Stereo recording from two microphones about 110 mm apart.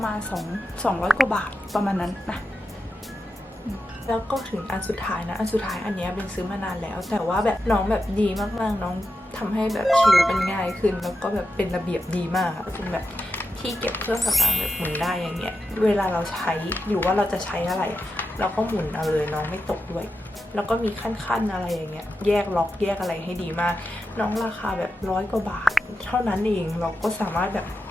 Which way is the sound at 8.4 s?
Centre (ahead or behind).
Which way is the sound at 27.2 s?
15° left (ahead or behind).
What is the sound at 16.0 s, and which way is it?
Speech, 15° left (ahead or behind).